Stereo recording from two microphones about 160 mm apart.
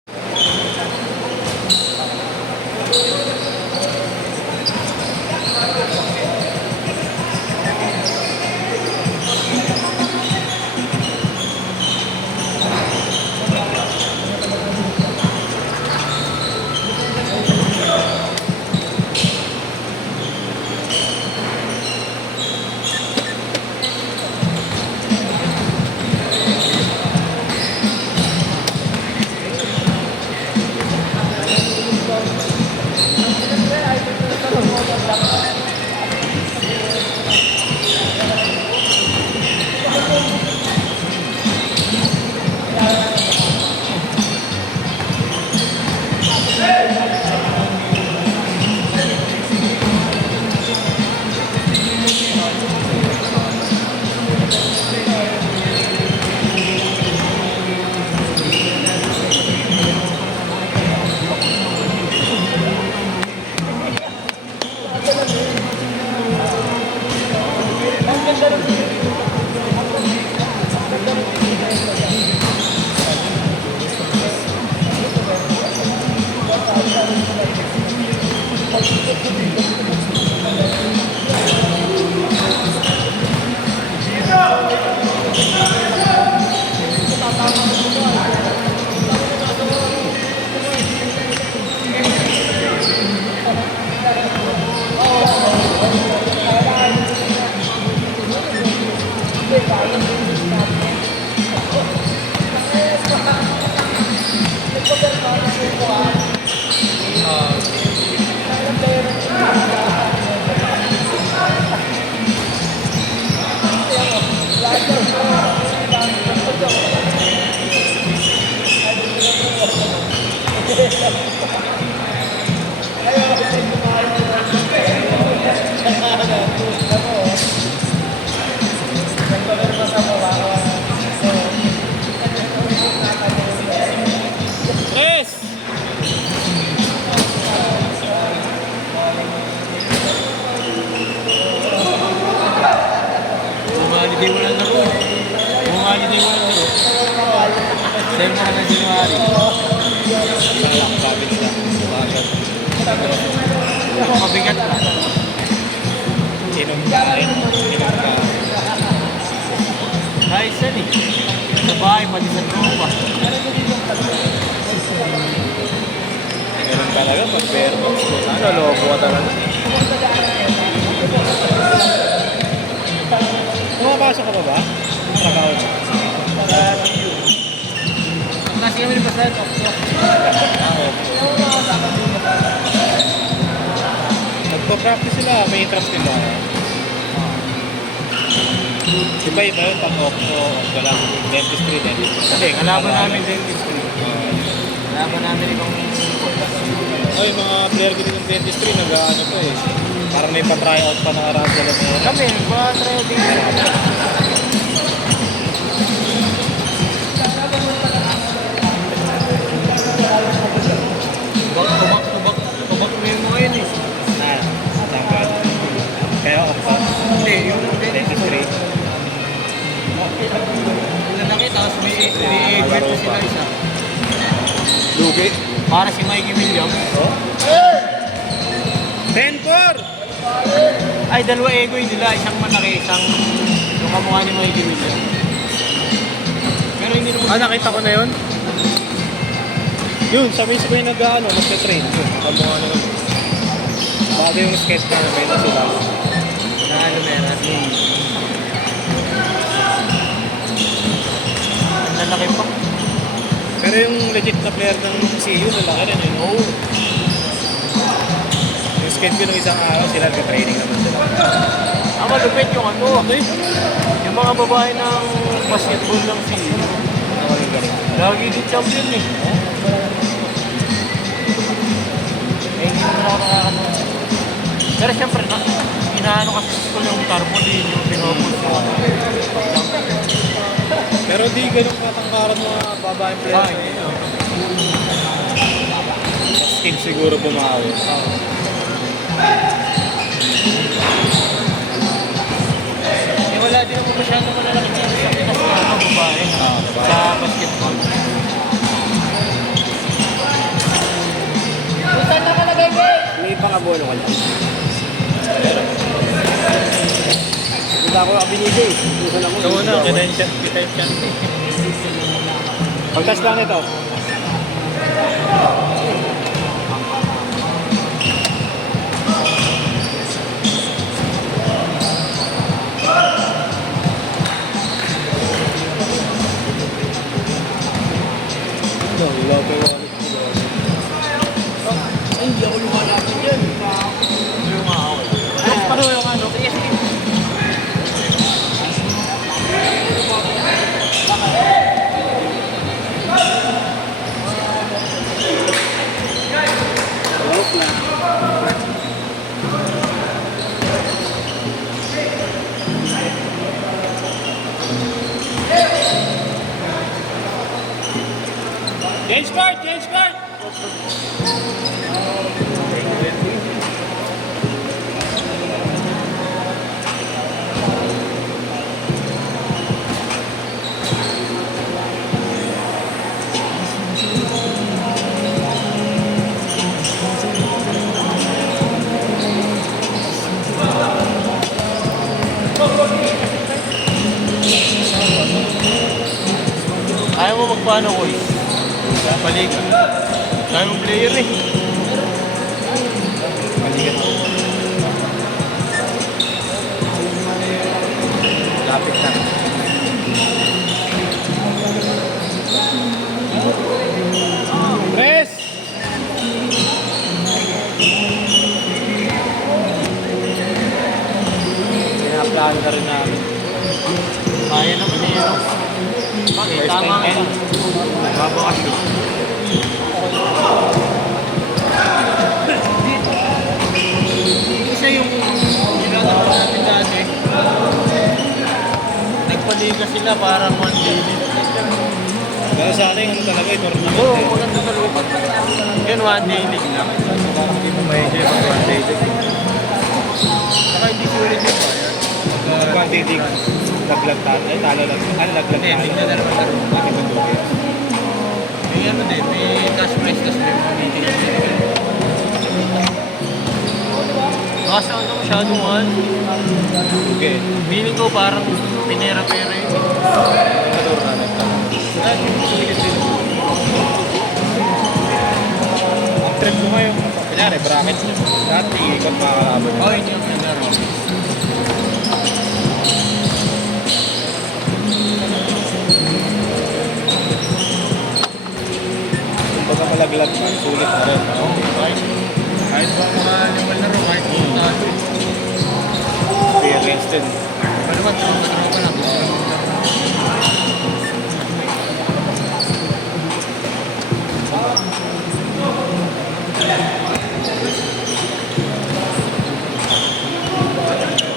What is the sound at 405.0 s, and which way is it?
Basketball bounce, 35° right (ahead or behind).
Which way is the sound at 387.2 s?
Centre (ahead or behind).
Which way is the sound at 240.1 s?
30° right (ahead or behind).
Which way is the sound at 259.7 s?
65° left (ahead or behind).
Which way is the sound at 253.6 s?
70° left (ahead or behind).